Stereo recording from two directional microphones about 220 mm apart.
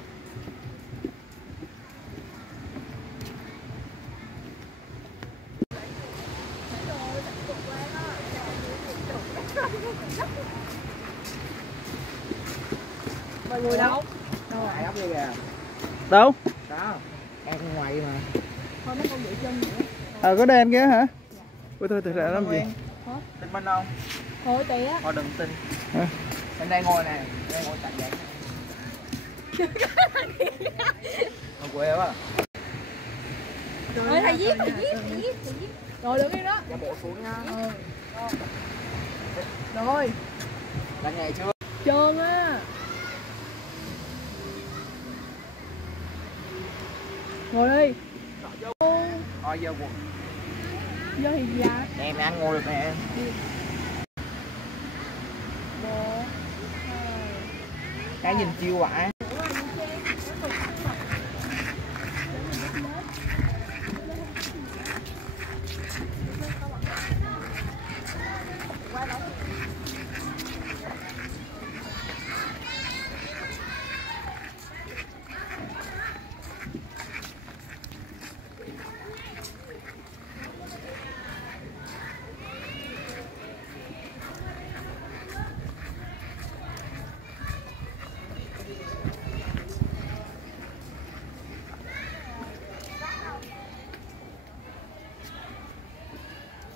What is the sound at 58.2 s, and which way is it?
Speech, 35° left (ahead or behind).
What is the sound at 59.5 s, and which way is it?
Quack, 5° right (ahead or behind).